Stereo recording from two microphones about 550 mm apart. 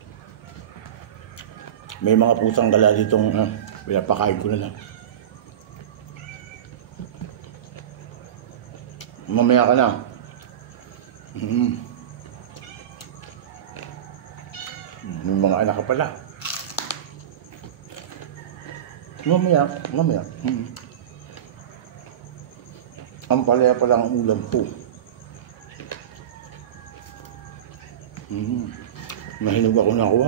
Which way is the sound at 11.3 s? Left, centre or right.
Left.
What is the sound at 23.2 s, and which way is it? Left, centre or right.
Speech, left.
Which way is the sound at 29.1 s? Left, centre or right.
Left.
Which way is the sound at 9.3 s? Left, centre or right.
Left.